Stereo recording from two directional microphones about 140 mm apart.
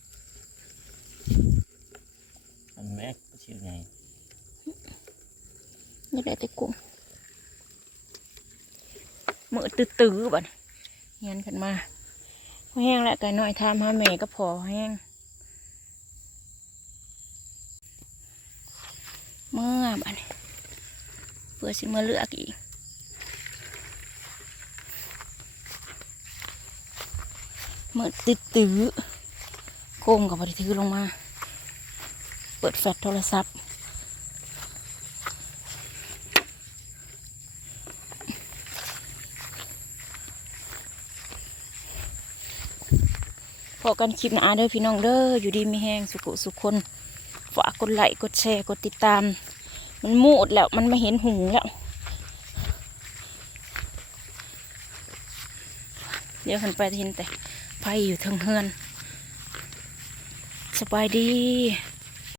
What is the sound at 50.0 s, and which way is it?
Speech, 45° left (ahead or behind).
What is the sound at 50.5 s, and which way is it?
Speech, 30° left (ahead or behind).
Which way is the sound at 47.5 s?
20° left (ahead or behind).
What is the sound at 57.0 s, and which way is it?
Speech, 5° right (ahead or behind).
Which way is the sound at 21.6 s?
15° left (ahead or behind).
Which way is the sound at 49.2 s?
35° left (ahead or behind).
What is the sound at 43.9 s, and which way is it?
Speech, 40° left (ahead or behind).